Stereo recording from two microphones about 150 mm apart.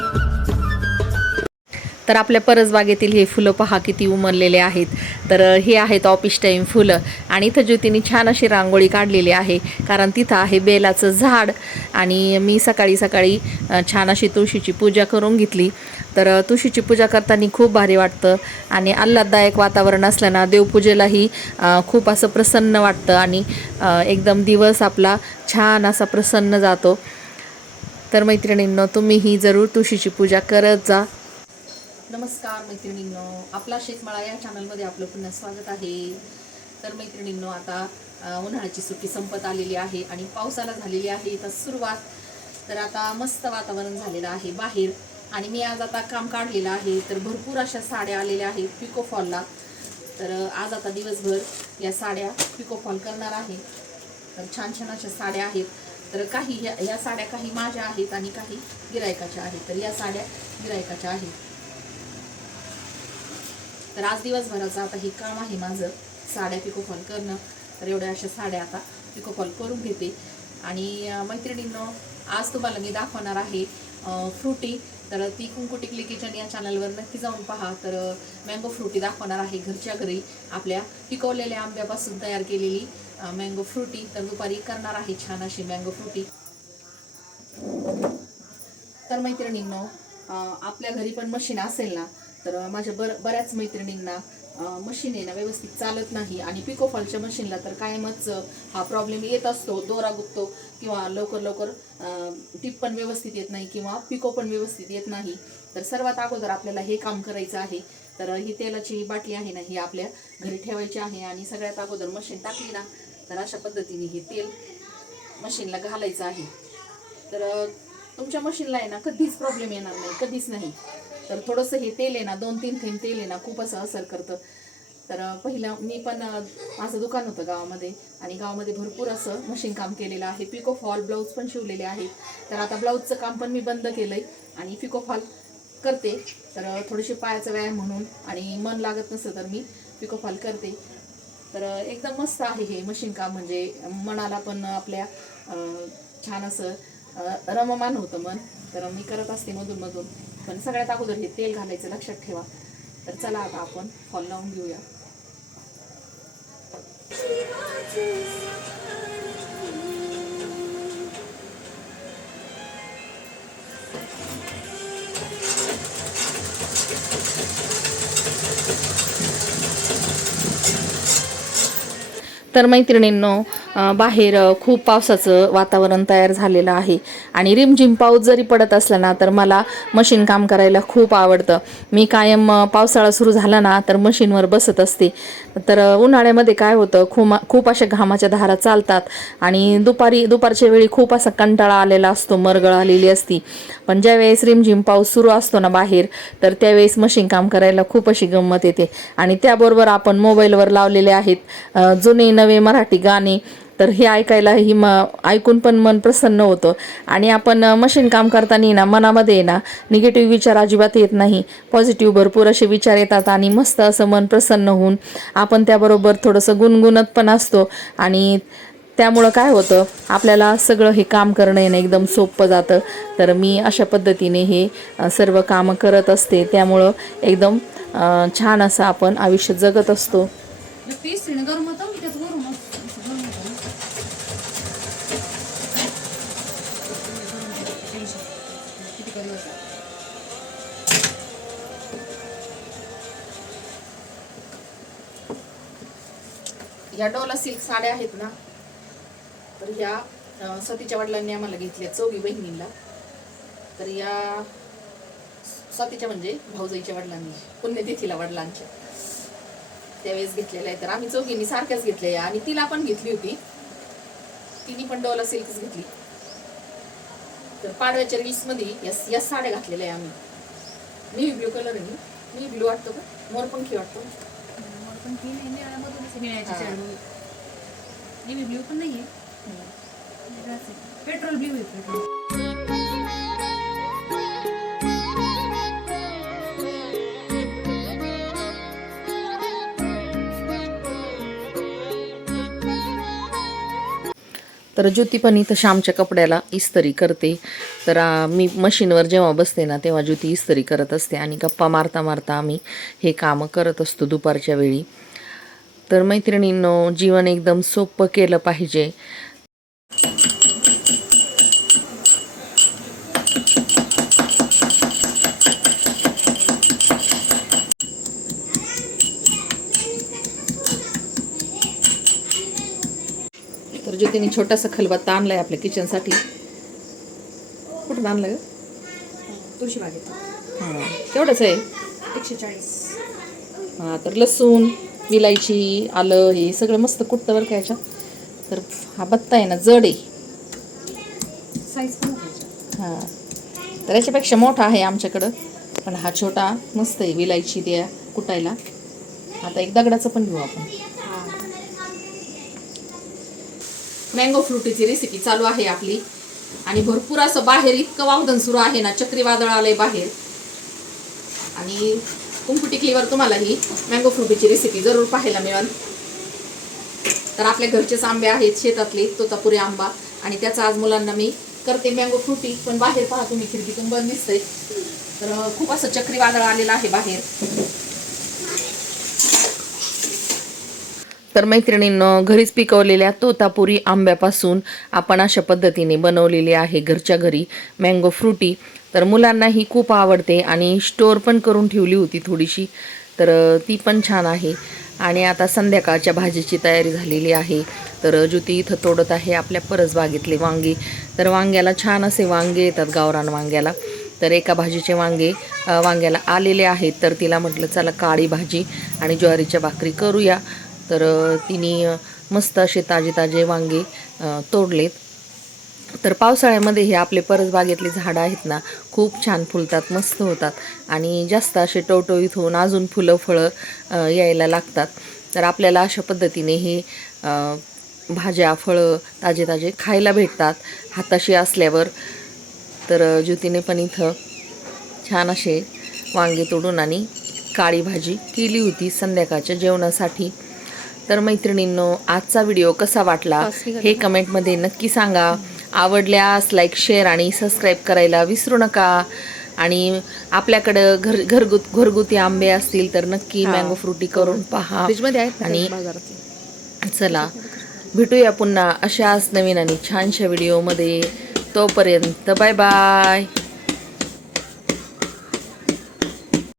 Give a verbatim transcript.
तर आपल्या परसबागेतील हे फुलं पहा किती उमललेले आहेत. तर हे आहेत ऑफिस टाईम फुलं आणि इथं ज्योतीने छान अशी रांगोळी काढलेली आहे, कारण तिथं आहे बेलाचं झाड. आणि मी सकाळी सकाळी छान अशी तुळशीची पूजा करून घेतली. तर तुळशीची पूजा करताना खूप भारी वाटतं आणि आल्हाददायक वातावरण असलं ना, देवपूजेलाही खूप असं प्रसन्न वाटतं आणि एकदम दिवस आपला छान असा प्रसन्न जातो. तर मैत्रिणींनो, तुम्हीही जरूर तुळशीची पूजा करत जा. नमस्कार मैत्रिणींनो, आपला शेतमाळा या चॅनलमध्ये आपलं पुन्हा स्वागत आहे. तर मैत्रिणींनो, आता उन्हाळ्याची सुट्टी संपत आलेली आहे आणि पावसाला झालेली आहे तर सुरुवात. तर आता मस्त वातावरण झालेलं आहे बाहेर आणि मी आज आता काम काढलेलं आहे. तर भरपूर अशा साड्या आलेल्या आहेत पिको फॉलला. तर आज आता दिवसभर या साड्या पिको फॉल करणार आहे. तर छान छान अशा साड्या आहेत. तर काही ह्या ह्या साड्या काही माझ्या आहेत आणि काही गिरायकाच्या आहेत. तर या साड्या गिरायकाच्या आहेत. तर आज दिवसभराचं आता हे काम आहे माझं, साड्या पिको फॉल करणं. तर एवढ्या अशा साड्या आता पिको फॉल करून घेते. आणि मैत्रिणींनो, आज तुम्हाला मी दाखवणार आहे फ्रुटी. तर ती कुंकू टिकली किचन या चॅनलवर नक्की जाऊन पहा. तर मँगो फ्रुटी दाखवणार आहे घरच्या घरी आपल्या पिकवलेल्या आंब्यापासून तयार केलेली मँगो फ्रुटी. तर दुपारी करणार आहे छान अशी मँगो फ्रुटी. तर मैत्रिणींनो, आपल्या घरी पण मशीन असेल ना, तर माझ्या बर बऱ्याच मैत्रिणींना मशीन आहे ना व्यवस्थित चालत नाही आणि पिको फॉलच्या मशीनला तर कायमच हा प्रॉब्लेम येत असतो. दोरा गुप्तो किंवा लवकर लवकर टिप पण व्यवस्थित येत नाही किंवा पिको पण व्यवस्थित येत नाही. तर सर्वात अगोदर आपल्याला हे काम करायचं आहे. तर ही तेलाची बाटली आहे ना, ही आपल्या घरी ठेवायची आहे आणि सगळ्यात अगोदर मशीन टाकली ना, तर अशा पद्धतीने हे तेल मशीनला घालायचं आहे. तर तुमच्या मशीनला आहे ना कधीच प्रॉब्लेम येणार नाही, कधीच नाही. तर थोडंसं हे तेल आहे ना, दोन तीन थेंब तेल आहे ना, खूप असं असर करतं. तर पहिलं मी पण माझं दुकान होतं गावामध्ये आणि गावामध्ये भरपूर असं मशीन काम केलेलं आहे. पिको फॉल ब्लाऊज पण शिवलेले आहेत. तर आता ब्लाऊजचं काम पण मी बंद केलं आहे आणि पिको फॉल करते. तर थोडीशी पायाचा व्यायाम म्हणून आणि मन लागत नसतं तर मी पिको फॉल करते. तर एकदम मस्त आहे हे मशीन काम, म्हणजे मनाला पण आपल्या छान असं रममान होतं मन. तर मी करत असते मधून मधून. पण सगळ्यात अगोदर हे तेल घालायचं लक्षात ठेवा. तर चला आता आपण फॉल लावून घेऊया. तर मैत्रिणींनो, बाहेर खूप पावसाचं वातावरण तयार झालेलं आहे आणि रिमझिम पाऊस जरी पडत असला ना, तर मला मशीन काम करायला खूप आवडतं. मी कायम पावसाळा सुरू झाला ना तर मशीनवर बसत असते. तर उन्हाळ्यामध्ये काय होतं, खूप खूप अशा घामाच्या धारा चालतात आणि दुपारी दुपारच्या वेळी खूप असा कंटाळा आलेला असतो, मरगळ आलेली असती. पण ज्यावेळेस रिमझिम पाऊस सुरू असतो ना बाहेर, तर त्यावेळेस मशीन काम करायला खूप अशी गंमत येते. आणि त्याबरोबर आपण मोबाईलवर लावलेले आहेत जुने नवे मराठी गाणे, तर हे ऐकायलाही म ऐकून पण मन प्रसन्न होतं. आणि आपण मशीन काम करताना ना मनामध्ये ना निगेटिव्ह विचार अजिबात येत नाही, पॉझिटिव्ह भरपूर असे विचार येतात आणि मस्त असं मन प्रसन्न होऊन आपण त्याबरोबर थोडंसं गुणगुणत पण असतो. आणि त्यामुळं काय होतं, आपल्याला सगळं हे काम करणं येणं एकदम सोपं जातं. तर मी अशा पद्धतीने हे सर्व कामं करत असते. त्यामुळं एकदम छान असं आपण आयुष्य जगत असतो. या डोला सिल्क साड्या आहेत ना, तर ह्या सतीच्या वडिलांनी आम्हाला घेतल्या चौघी बहिणींना. तर या सतीच्या म्हणजे भाऊजाईच्या वडिलांनी, पुण्यतिथीला वडिलांच्या त्यावेळेस घेतलेल्या आहे. तर आम्ही चौघींनी सारख्याच घेतल्या आणि तिला पण घेतली होती, तिने पण डोला सिल्कच घेतली. तर पाडव्याच्या रील्स मध्ये या साड्या घातलेल्या आहे आम्ही. नेव्ही ब्ल्यू कलर आहे, नेव्ही ब्ल्यू वाटतो का, मोरपंखी वाटतो, मोरपंखी नेव्ही ब्ल्यू पण नाहीये, पेट्रोल ब्ल्यू आहे. पेट्रोल तर ज्योती पण इथं श्यामच्या कपड्याला इस्त्री करते. तर मी मशीनवर जेव्हा बसते ना तेव्हा ज्योती इस्त्री करत असते आणि गप्पा मारता मारता आम्ही हे कामं करत असतो दुपारच्या वेळी. तर मैत्रिणींनो, जीवन एकदम सोपं केलं पाहिजे. तर ज्योतीने छोटासा खलबत्ता आणलाय आपल्या किचनसाठी. कुठून आणलं ग? तुळशी बागेत. हां, केवढंच आहे? एकशे चाळीस. हां, तर लसूण, विलायची, आलं हे सगळं मस्त कुटतं बरं का याच्यात. तर हा बत्ता आहे ना जड आहे, साईज पण हां, तर याच्यापेक्षा मोठा आहे आमच्याकडं, पण हा छोटा मस्त आहे विलायची द्या कुटायला. आता एक दगडाचं पण घेऊ आपण. मँगो फ्रुटीची रेसिपी चालू आहे आपली आणि भरपूर असं बाहेर इतकं वावधन सुरू आहे ना, चक्रीवादळ आलंय बाहेर. आणि कुंकू टिकलीवर तुम्हाला ही मँगो फ्रुटीची रेसिपी जरूर पाहायला मिळेल. तर आपल्या घरचेच आंबे आहेत शेतातले, तोतापुरी आंबा, आणि त्याचा आज मुलांना मी करते मँगो फ्रुटी. पण बाहेर पहा तुम्ही, खिडकीतून बंद दिसतंय. तर खूप असं चक्रीवादळ आलेलं आहे बाहेर. तर मैत्रिणींनो, घरीच पिकवलेल्या तोतापुरी आंब्यापासून आपण अशा पद्धतीने बनवलेली आहे घरच्या घरी मँगो फ्रुटी. तर मुलांना ही खूप आवडते आणि स्टोअर पण करून ठेवली होती थोडीशी, तर ती पण छान आहे. आणि आता संध्याकाळच्या भाजीची तयारी झालेली आहे. तर ज्योती इथं तोडत आहे आपल्या परसबागेतले वांगे. तर वांग्याला छान असे वांगे येतात गावरान वांग्याला. तर एका भाजीचे वांगे वांग्याला आलेले आहेत. तर तिला म्हटलं चला काळी भाजी आणि ज्वारीच्या भाकरी करूया. तर तिने मस्त असे ताजे ताजे वांगे तोडलेत. तर पावसाळ्यामध्ये हे आपले परसबागेतली झाडं आहेत ना, खूप छान फुलतात, मस्त होतात आणि जास्त असे टवटवीत होऊन अजून फुलं फळं यायला लागतात. तर आपल्याला अशा पद्धतीने हे भाज्या फळं ताजे ताजे खायला भेटतात हाताशी असल्यावर. तर ज्योतीने पण इथं छान असे वांगे तोडून आणि काळी भाजी केली होती संध्याकाळच्या जेवणासाठी. तर मैत्रिणींनो, आजचा व्हिडिओ कसा वाटला हे कमेंटमध्ये नक्की सांगा. आवडल्यास लाईक, शेअर आणि सबस्क्राईब करायला विसरू नका. आणि आपल्याकडं घर घरगुत घरगुती आंबे असतील तर नक्की मँगो फ्रुटी करून पहा. आणि चला भेटूया पुन्हा अशाच नवीन आणि छानशा व्हिडिओमध्ये. तोपर्यंत बाय बाय.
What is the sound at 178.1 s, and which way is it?
A woman's voice, 15° right (ahead or behind).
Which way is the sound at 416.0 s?
10° right (ahead or behind).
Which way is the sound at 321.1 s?
10° left (ahead or behind).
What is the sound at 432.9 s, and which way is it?
A woman's voice, 10° right (ahead or behind).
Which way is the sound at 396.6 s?
5° right (ahead or behind).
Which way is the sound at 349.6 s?
Centre (ahead or behind).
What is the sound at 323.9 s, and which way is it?
Speech, 5° right (ahead or behind).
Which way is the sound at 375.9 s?
Centre (ahead or behind).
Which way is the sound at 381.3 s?
20° right (ahead or behind).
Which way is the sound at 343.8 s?
Centre (ahead or behind).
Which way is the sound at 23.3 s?
10° right (ahead or behind).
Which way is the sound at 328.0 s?
10° right (ahead or behind).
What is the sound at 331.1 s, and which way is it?
A woman's voice, 10° right (ahead or behind).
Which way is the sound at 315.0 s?
10° left (ahead or behind).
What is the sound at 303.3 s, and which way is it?
Speech, centre (ahead or behind).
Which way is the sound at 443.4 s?
10° right (ahead or behind).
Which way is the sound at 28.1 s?
15° right (ahead or behind).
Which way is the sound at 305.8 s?
Centre (ahead or behind).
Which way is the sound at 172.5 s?
10° right (ahead or behind).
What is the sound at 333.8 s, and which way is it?
A woman's voice, 5° right (ahead or behind).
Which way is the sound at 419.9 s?
10° right (ahead or behind).